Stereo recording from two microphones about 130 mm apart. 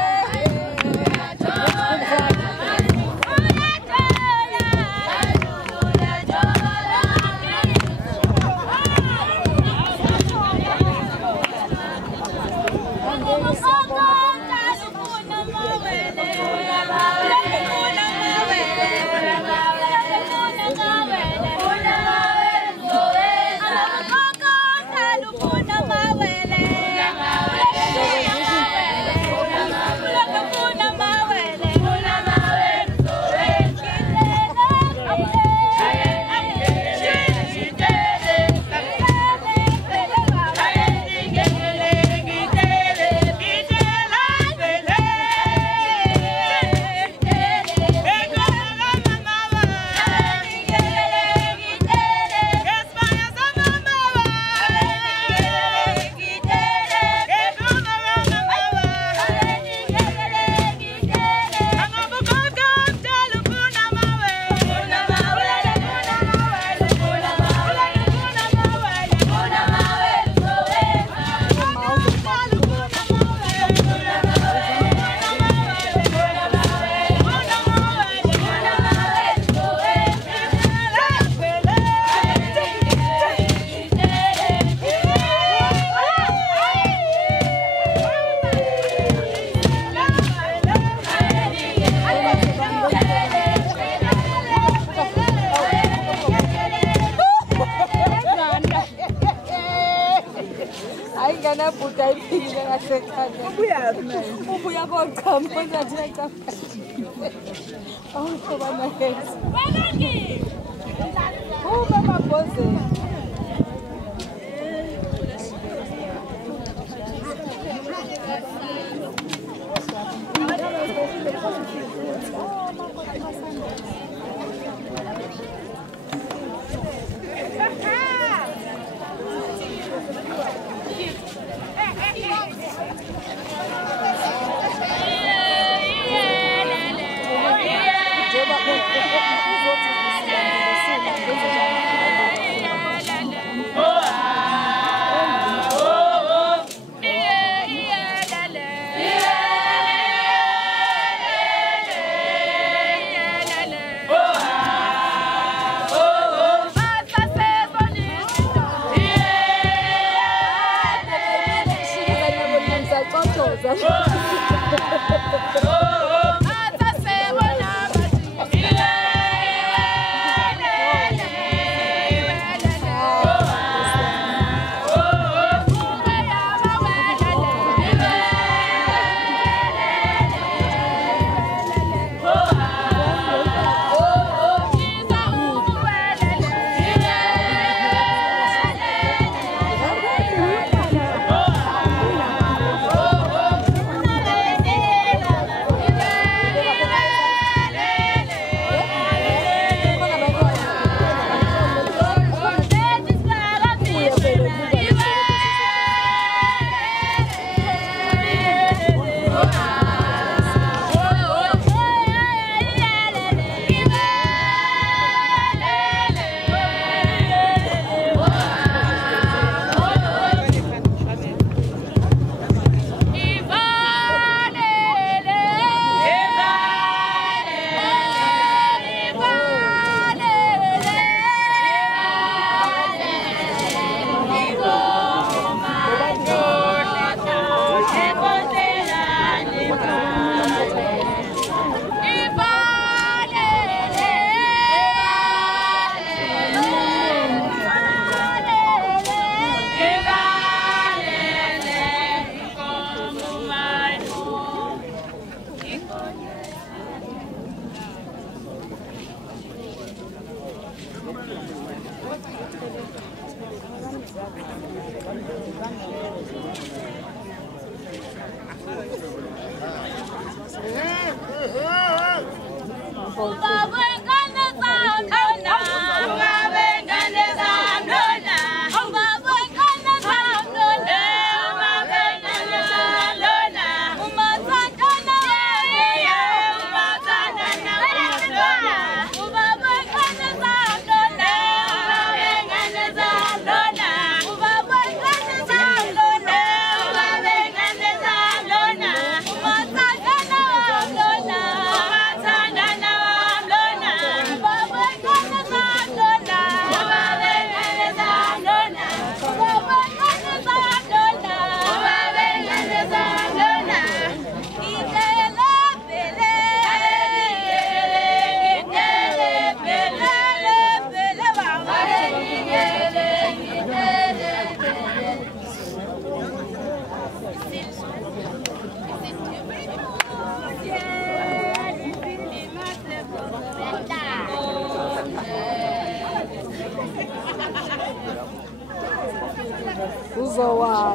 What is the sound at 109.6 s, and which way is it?
Speech, 45° left (ahead or behind).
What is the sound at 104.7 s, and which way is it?
Speech, 20° left (ahead or behind).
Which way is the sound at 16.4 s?
15° right (ahead or behind).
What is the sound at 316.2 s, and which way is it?
Singing, 5° right (ahead or behind).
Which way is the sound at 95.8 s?
10° right (ahead or behind).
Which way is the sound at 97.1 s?
20° left (ahead or behind).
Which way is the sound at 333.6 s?
Centre (ahead or behind).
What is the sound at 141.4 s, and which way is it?
A capella, centre (ahead or behind).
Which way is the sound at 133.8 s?
30° left (ahead or behind).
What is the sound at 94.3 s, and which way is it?
Music, centre (ahead or behind).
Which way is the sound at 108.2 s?
30° left (ahead or behind).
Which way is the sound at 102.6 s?
20° left (ahead or behind).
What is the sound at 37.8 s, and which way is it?
Music, 5° right (ahead or behind).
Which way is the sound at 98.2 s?
30° left (ahead or behind).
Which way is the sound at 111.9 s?
25° left (ahead or behind).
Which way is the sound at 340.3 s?
25° left (ahead or behind).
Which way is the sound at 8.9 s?
45° right (ahead or behind).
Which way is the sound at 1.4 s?
5° right (ahead or behind).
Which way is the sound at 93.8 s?
Centre (ahead or behind).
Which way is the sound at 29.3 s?
10° right (ahead or behind).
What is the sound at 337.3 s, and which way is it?
Chatter, 30° left (ahead or behind).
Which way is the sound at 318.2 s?
Centre (ahead or behind).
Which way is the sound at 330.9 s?
10° right (ahead or behind).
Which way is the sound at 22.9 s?
10° right (ahead or behind).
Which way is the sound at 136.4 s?
Centre (ahead or behind).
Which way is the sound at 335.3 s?
5° right (ahead or behind).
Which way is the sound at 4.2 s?
5° right (ahead or behind).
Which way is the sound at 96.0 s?
5° right (ahead or behind).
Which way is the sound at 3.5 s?
5° right (ahead or behind).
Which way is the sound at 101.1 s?
25° left (ahead or behind).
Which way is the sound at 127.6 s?
40° right (ahead or behind).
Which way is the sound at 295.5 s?
5° right (ahead or behind).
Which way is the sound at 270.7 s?
40° left (ahead or behind).